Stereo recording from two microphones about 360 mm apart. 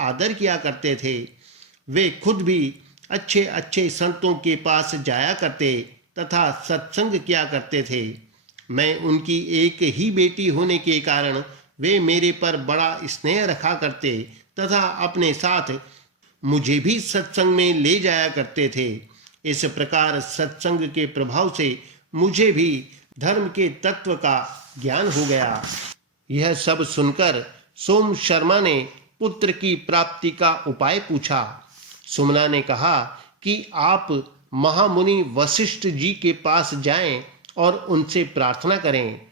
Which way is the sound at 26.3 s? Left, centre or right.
Centre.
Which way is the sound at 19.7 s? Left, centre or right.
Centre.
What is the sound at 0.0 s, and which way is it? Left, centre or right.
A man's voice, centre.